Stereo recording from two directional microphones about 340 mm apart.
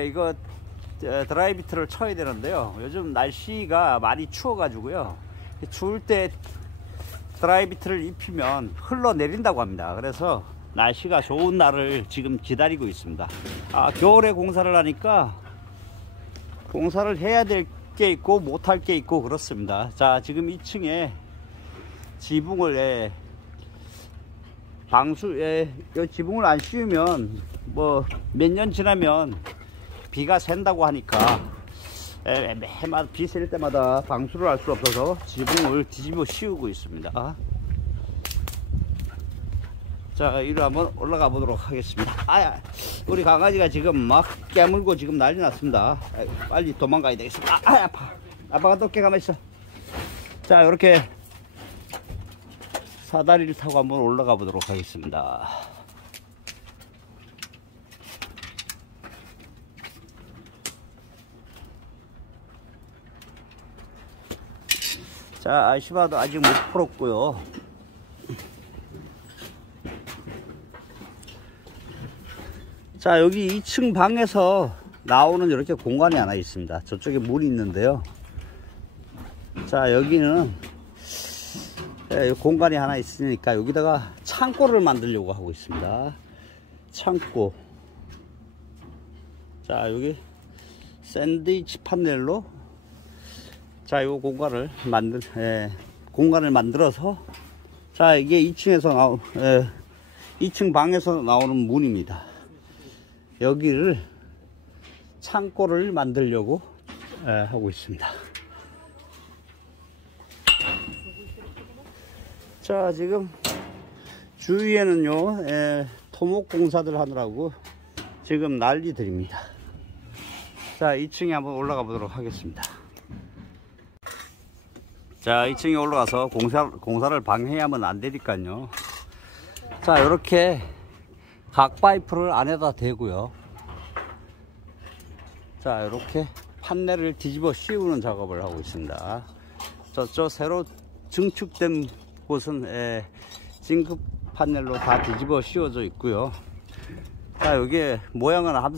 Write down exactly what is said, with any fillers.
이거 드라이비트를 쳐야 되는데요. 요즘 날씨가 많이 추워 가지고요, 추울 때 드라이비트를 입히면 흘러내린다고 합니다. 그래서 날씨가 좋은 날을 지금 기다리고 있습니다. 아, 겨울에 공사를 하니까 공사를 해야 될 게 있고 못할 게 있고 그렇습니다. 자, 지금 이 층에 지붕을 예, 방수 예, 이 지붕을 안 씌우면 뭐 몇 년 지나면 비가 샌다고 하니까 예, 매마다 비 셀 때마다 방수를 할 수 없어서 지붕을 뒤집어 씌우고 있습니다. 자, 이리로 한번 올라가 보도록 하겠습니다. 아, 우리 강아지가 지금 막 깨물고 지금 난리 났습니다. 빨리 도망가야 되겠습니다. 아, 아 아파. 아빠가 또 깨 가만 있어. 자, 이렇게 사다리를 타고 한번 올라가 보도록 하겠습니다. 자, 아시바도 아직 못 풀었고요. 자, 여기 이 층 방에서 나오는 이렇게 공간이 하나 있습니다. 저쪽에 문이 있는데요. 자, 여기는 공간이 하나 있으니까 여기다가 창고를 만들려고 하고 있습니다. 창고. 자, 여기 샌드위치 판넬로 자, 요 공간을 만들 예, 공간을 만들어서, 자, 이게 이 층에서 나온 예, 이 층 방에서 나오는 문입니다. 여기를 창고를 만들려고 예, 하고 있습니다. 자, 지금 주위에는요 예, 토목 공사들 하느라고 지금 난리들입니다. 자, 이 층에 한번 올라가 보도록 하겠습니다. 자, 이 층에 올라가서 공사, 공사를 방해하면 안 되니까요. 자, 이렇게 각 파이프를 안에다 대고요. 자, 이렇게 판넬을 뒤집어 씌우는 작업을 하고 있습니다. 저쪽 새로 증축된 곳은 에, 징크 판넬로 다 뒤집어 씌워져 있고요. 자, 여기에 모양은 함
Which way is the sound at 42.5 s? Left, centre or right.
Centre.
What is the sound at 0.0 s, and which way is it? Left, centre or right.
Speech, centre.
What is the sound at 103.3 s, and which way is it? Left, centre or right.
Speech, centre.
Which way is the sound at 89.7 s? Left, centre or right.
Centre.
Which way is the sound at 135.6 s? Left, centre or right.
Centre.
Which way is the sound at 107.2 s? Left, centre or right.
Left.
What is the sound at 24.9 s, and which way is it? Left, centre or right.
Speech, centre.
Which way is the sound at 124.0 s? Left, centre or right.
Right.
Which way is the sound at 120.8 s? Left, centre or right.
Centre.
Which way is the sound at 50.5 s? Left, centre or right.
Left.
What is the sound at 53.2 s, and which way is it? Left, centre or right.
Speech, left.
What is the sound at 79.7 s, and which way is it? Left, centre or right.
Speech, centre.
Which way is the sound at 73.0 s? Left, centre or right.
Centre.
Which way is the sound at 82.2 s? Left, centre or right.
Centre.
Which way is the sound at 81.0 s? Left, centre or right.
Centre.